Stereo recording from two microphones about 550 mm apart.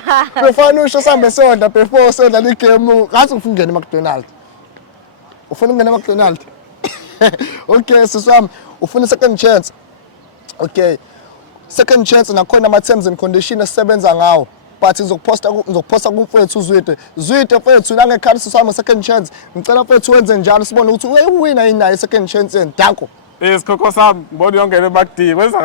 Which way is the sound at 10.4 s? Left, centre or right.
Left.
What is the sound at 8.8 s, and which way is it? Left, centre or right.
Speech, left.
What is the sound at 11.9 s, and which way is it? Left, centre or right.
Speech, left.